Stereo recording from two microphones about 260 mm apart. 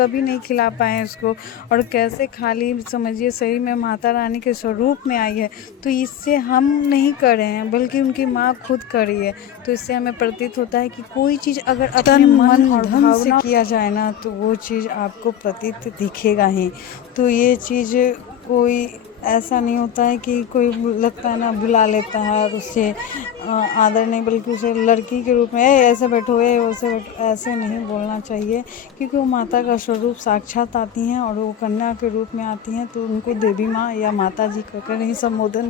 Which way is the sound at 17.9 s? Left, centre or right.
Left.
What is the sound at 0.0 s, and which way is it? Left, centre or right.
Speech, left.